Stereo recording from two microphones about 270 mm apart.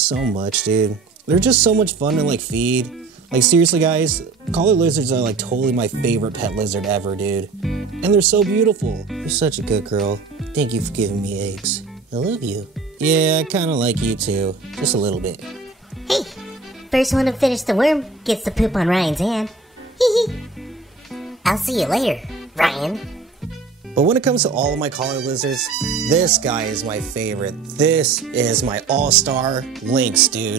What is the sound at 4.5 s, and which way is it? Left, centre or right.
Speech, right.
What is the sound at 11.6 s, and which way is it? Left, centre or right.
Speech, centre.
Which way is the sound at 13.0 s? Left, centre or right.
Centre.